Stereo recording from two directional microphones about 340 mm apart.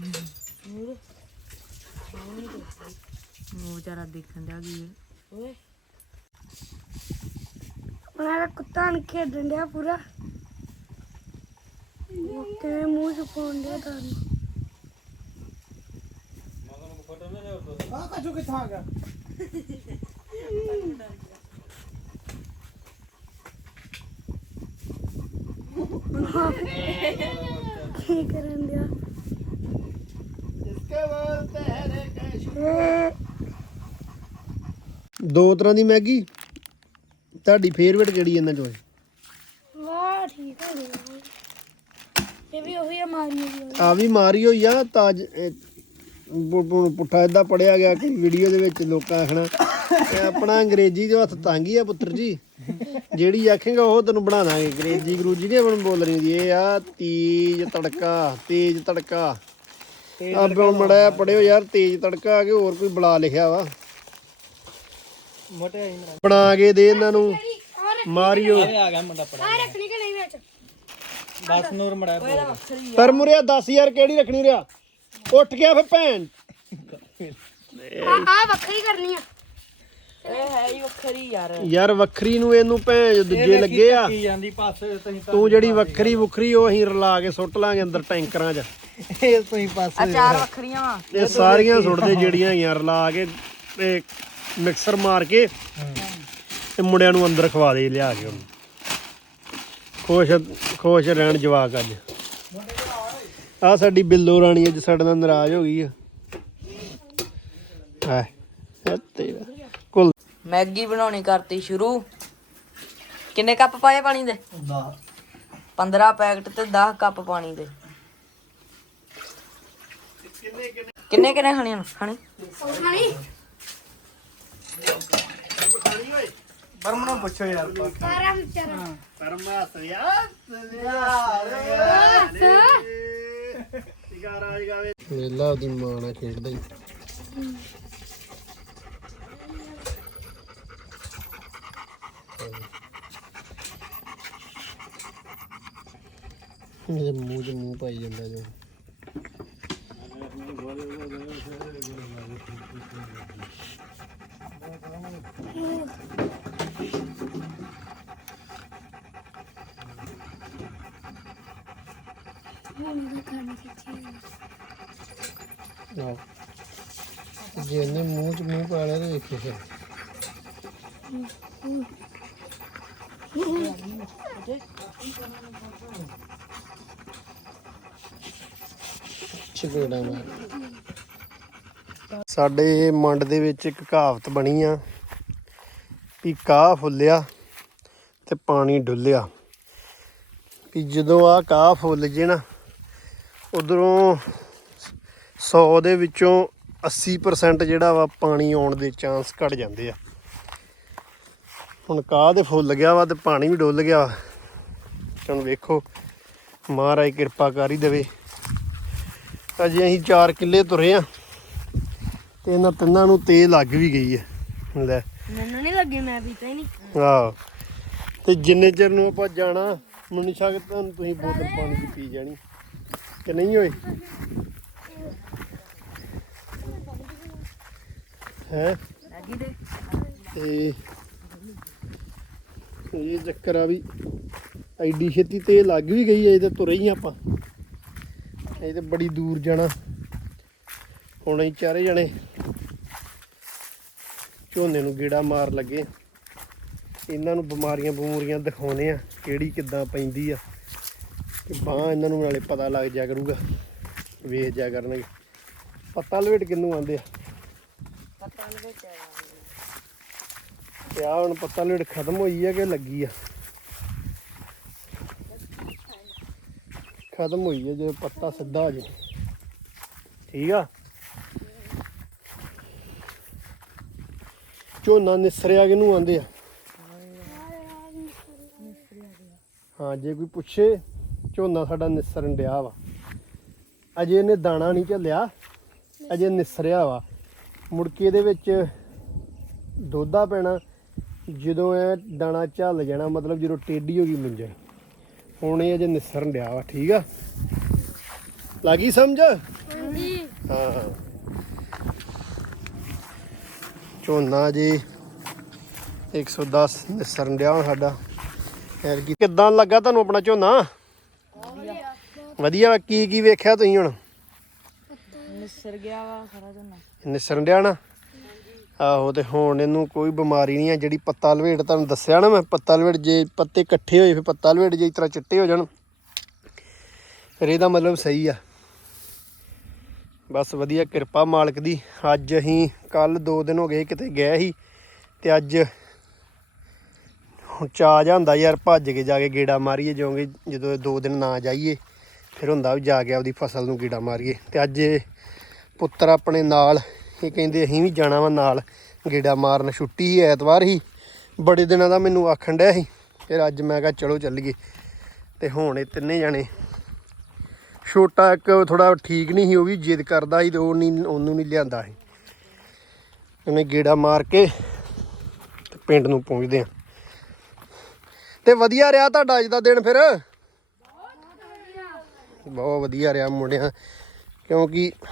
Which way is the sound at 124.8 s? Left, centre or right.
Right.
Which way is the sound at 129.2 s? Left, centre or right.
Right.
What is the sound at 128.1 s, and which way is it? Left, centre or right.
Speech, left.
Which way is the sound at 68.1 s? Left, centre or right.
Centre.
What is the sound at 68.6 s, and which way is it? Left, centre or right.
Speech, centre.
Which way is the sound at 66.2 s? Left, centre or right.
Centre.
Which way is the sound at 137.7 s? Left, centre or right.
Centre.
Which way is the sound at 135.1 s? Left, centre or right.
Centre.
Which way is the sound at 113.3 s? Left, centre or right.
Centre.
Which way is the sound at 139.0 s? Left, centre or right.
Centre.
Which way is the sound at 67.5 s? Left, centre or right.
Centre.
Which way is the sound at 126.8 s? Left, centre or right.
Centre.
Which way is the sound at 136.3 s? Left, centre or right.
Centre.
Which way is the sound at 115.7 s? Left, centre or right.
Centre.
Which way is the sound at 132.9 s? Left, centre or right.
Right.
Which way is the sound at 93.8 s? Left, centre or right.
Centre.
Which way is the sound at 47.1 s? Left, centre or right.
Left.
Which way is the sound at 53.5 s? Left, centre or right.
Centre.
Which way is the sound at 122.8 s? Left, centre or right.
Left.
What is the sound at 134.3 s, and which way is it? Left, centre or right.
Speech, right.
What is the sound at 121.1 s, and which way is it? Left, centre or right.
Speech, centre.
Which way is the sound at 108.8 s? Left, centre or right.
Centre.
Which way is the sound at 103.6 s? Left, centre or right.
Centre.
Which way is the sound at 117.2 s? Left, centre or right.
Centre.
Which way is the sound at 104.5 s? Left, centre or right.
Centre.